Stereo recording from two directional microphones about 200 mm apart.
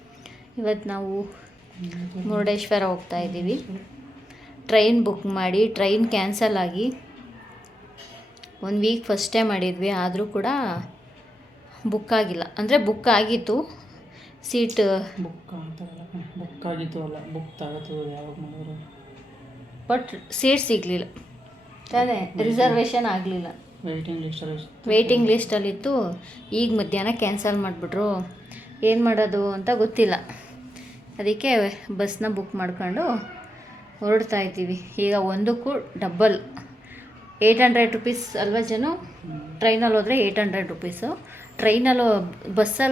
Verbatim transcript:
ಇವತ್ತು ನಾವು ಮುರುಡೇಶ್ವರ ಹೋಗ್ತಾ ಇದ್ದೀವಿ. ಟ್ರೈನ್ ಬುಕ್ ಮಾಡಿ ಟ್ರೈನ್ ಕ್ಯಾನ್ಸಲ್ ಆಗಿ ಒಂದು ವೀಕ್ ಫಸ್ಟೇ ಮಾಡಿದ್ವಿ, ಆದರೂ ಕೂಡ ಬುಕ್ ಆಗಿಲ್ಲ. ಅಂದರೆ ಬುಕ್ ಆಗಿತ್ತು, ಸೀಟ್ ಬುಕ್ ಬುಕ್ ಆಗಿತ್ತು ಅಲ್ಲ ಬುಕ್ ಆಗುತ್ತೆ ಯಾವಾಗ ಮಾಡಿದ್ರು, ಬಟ್ ಸೀಟ್ ಸಿಗಲಿಲ್ಲ ತಾನೇ, ರಿಸರ್ವೇಷನ್ ಆಗಲಿಲ್ಲ. Waiting ಲಿಸ್ಟಲ್ಲಿ waiting ಲಿಸ್ಟಲ್ಲಿತ್ತು. ಈಗ ಮಧ್ಯಾಹ್ನ ಕ್ಯಾನ್ಸಲ್ ಮಾಡಿಬಿಟ್ರು. ಏನು ಮಾಡೋದು ಅಂತ ಗೊತ್ತಿಲ್ಲ. ಅದಕ್ಕೆ ಬಸ್ನ ಬುಕ್ ಮಾಡ್ಕೊಂಡು ಹೊರಡ್ತಾ ಇದ್ದೀವಿ. ಈಗ ಒಂದಕ್ಕೂ ಡಬ್ಬಲ್ ಏಯ್ಟ್ ಹಂಡ್ರೆಡ್ ರುಪೀಸ್ ಅಲ್ವಾ ಜನ. ಟ್ರೈನಲ್ಲಿ ಹೋದರೆ ಏಯ್ಟ್ ಹಂಡ್ರೆಡ್ ರುಪೀಸು, ಟ್ರೈನಲ್ಲೂ ಬಸ್ಸಲ್ಲಿ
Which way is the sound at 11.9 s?
Centre (ahead or behind).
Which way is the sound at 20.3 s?
5° left (ahead or behind).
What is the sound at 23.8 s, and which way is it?
Speech, 30° right (ahead or behind).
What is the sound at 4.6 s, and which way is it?
A woman's voice, centre (ahead or behind).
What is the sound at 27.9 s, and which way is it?
A woman's voice, 5° right (ahead or behind).